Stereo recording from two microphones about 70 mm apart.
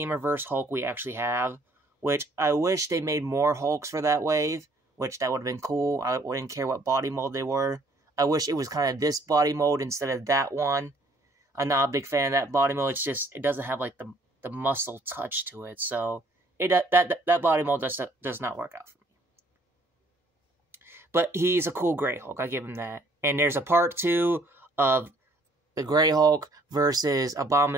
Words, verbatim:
reverse Hulk we actually have, which I wish they made more Hulks for that wave, which that would have been cool. I wouldn't care what body mold they were. I wish it was kind of this body mode instead of that one. I'm not a big fan of that body mode. It's just, it doesn't have like the the muscle touch to it, so it that that, that body mold does does not work out for me. But he's a cool Gray Hulk. I give him that. And there's a part two of the Gray Hulk versus Abomination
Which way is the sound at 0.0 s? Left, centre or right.
Right.